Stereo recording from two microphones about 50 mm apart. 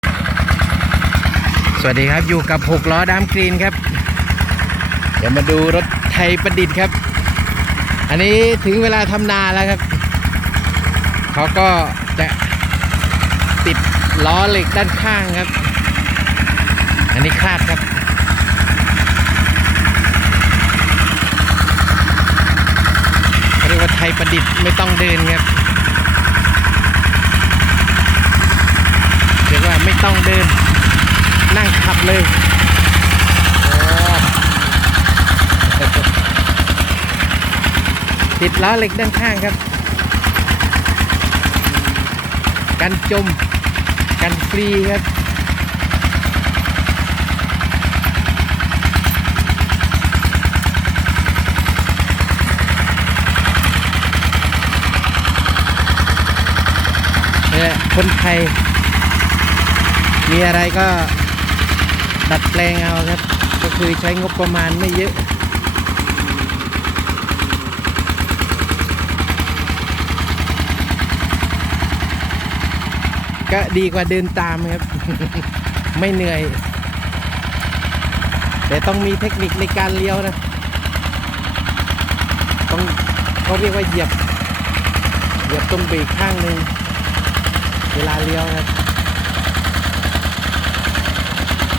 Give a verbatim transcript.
สวัสดีครับอยู่กับหกล้อดำกรีนครับเดี๋ยวมาดูรถไทยประดิษฐ์ครับอันนี้ถึงเวลาทำนาแล้วครับเขาก็จะติดล้อเหล็กด้านข้างครับอันนี้คาดครับเรียกว่าไทยประดิษฐ์ไม่ต้องเดินครับเรียกว่าไม่ต้องเดินนั่งขับเลยติดล้อเหล็กด้านข้างครับกันจมกันฟรีครับเนี่ยคนไทยมีอะไรก็ดัดแปลงเอาครับก็คือใช้งบประมาณไม่เยอะก็ดีกว่าเดินตามครับ ไม่เหนื่อยแต่ต้องมีเทคนิคในการเลี้ยวนะต้องเขาเรียกว่าเหยียบเหยียบตรงเบรกข้างหนึ่งเวลาเลี้ยวครับ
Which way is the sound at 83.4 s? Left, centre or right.
Left.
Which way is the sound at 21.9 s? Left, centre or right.
Right.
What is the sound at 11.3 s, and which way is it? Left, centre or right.
Speech, centre.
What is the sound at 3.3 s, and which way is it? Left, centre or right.
Speech, left.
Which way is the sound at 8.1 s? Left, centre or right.
Centre.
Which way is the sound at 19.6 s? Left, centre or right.
Left.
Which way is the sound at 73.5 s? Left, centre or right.
Centre.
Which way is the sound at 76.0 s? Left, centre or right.
Centre.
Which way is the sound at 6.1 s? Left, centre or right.
Centre.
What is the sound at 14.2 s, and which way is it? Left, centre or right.
Speech, centre.